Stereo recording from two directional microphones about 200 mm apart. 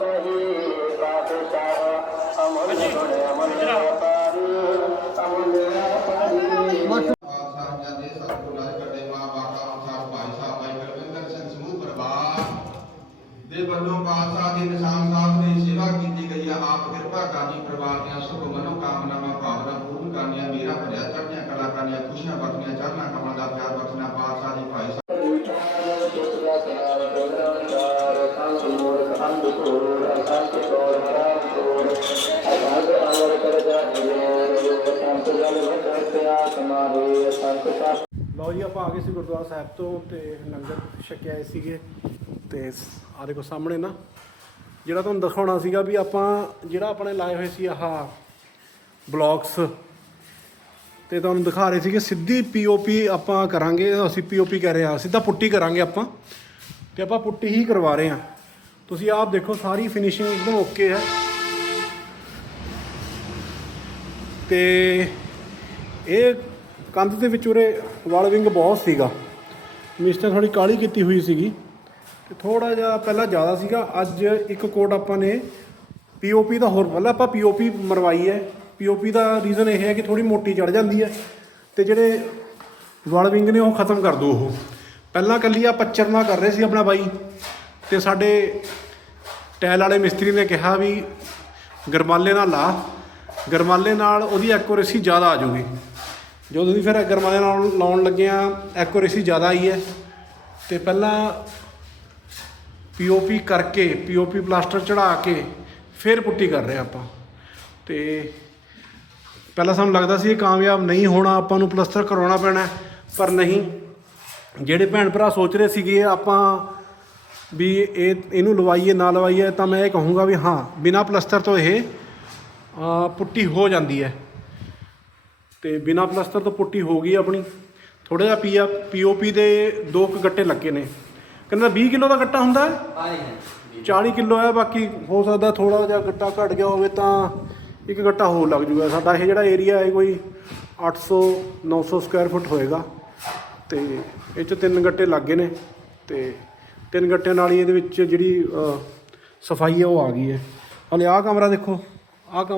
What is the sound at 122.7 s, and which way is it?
Speech, centre (ahead or behind).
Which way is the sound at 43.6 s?
5° left (ahead or behind).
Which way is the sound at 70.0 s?
30° right (ahead or behind).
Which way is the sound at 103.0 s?
5° right (ahead or behind).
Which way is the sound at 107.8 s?
10° right (ahead or behind).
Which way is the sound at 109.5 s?
5° right (ahead or behind).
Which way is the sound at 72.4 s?
10° right (ahead or behind).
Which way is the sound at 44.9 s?
10° right (ahead or behind).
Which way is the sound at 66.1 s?
10° right (ahead or behind).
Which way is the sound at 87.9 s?
10° right (ahead or behind).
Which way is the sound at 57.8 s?
10° right (ahead or behind).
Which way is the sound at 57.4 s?
25° right (ahead or behind).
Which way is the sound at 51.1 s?
10° right (ahead or behind).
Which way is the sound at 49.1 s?
10° right (ahead or behind).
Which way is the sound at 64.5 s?
10° right (ahead or behind).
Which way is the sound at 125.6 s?
5° right (ahead or behind).